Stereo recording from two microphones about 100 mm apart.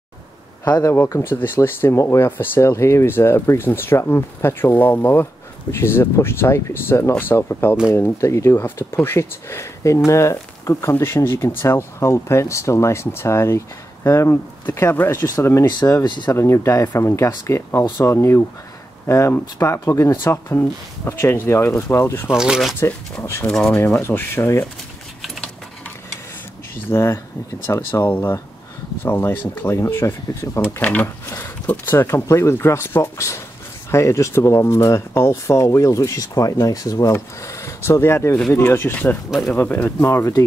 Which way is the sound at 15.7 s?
45° left (ahead or behind).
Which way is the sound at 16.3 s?
30° left (ahead or behind).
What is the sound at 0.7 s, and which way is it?
Speech, 40° left (ahead or behind).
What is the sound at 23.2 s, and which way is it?
Speech, 25° left (ahead or behind).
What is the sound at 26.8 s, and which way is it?
Speech, 25° left (ahead or behind).